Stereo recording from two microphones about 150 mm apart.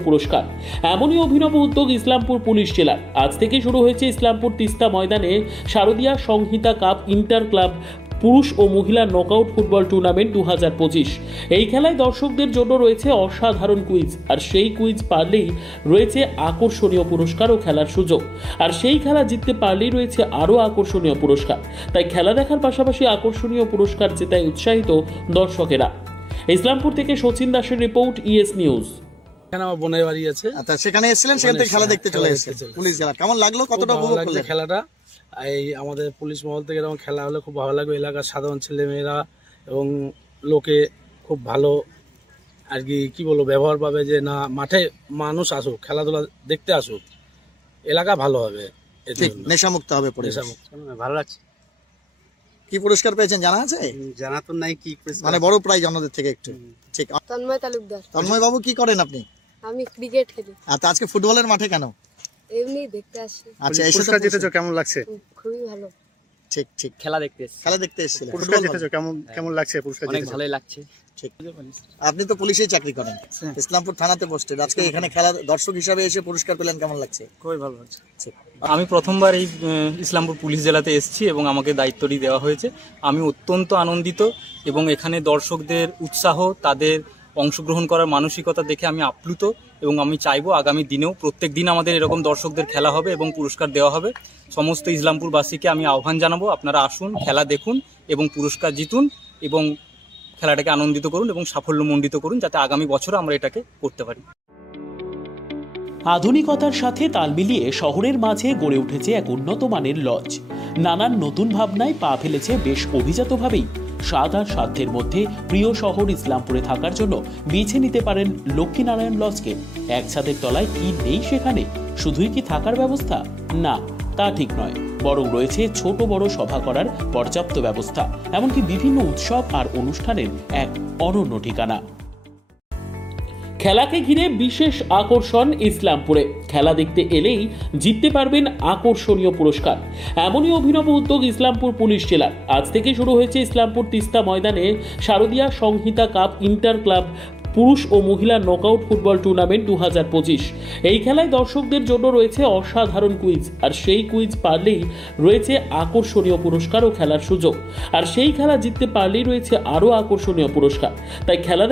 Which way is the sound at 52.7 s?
45° left (ahead or behind).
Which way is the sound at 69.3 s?
5° right (ahead or behind).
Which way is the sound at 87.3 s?
45° right (ahead or behind).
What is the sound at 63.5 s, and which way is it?
A man's voice, 50° left (ahead or behind).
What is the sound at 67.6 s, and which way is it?
A man's voice, 50° left (ahead or behind).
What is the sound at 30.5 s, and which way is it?
Speech, 55° left (ahead or behind).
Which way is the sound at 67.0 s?
5° right (ahead or behind).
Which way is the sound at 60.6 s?
55° left (ahead or behind).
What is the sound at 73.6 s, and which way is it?
Speech, 45° left (ahead or behind).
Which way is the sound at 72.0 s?
50° left (ahead or behind).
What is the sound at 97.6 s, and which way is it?
Speech, 40° right (ahead or behind).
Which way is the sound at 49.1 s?
45° left (ahead or behind).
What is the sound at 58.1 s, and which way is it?
Speech, 55° left (ahead or behind).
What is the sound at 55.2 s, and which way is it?
A man's voice, 50° left (ahead or behind).